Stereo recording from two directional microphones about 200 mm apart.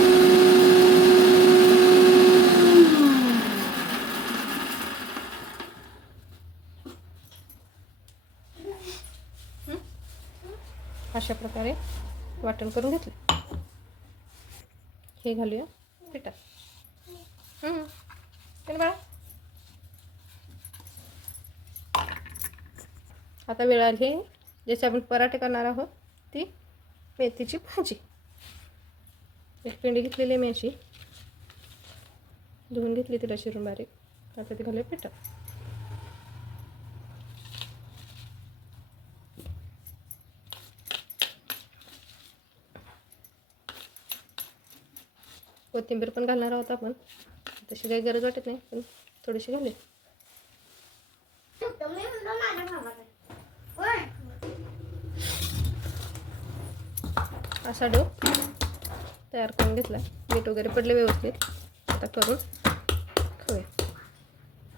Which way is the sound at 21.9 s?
25° left (ahead or behind).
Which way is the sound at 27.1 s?
15° right (ahead or behind).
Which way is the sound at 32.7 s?
35° right (ahead or behind).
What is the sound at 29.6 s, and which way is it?
A woman's voice, 30° right (ahead or behind).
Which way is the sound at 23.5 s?
20° right (ahead or behind).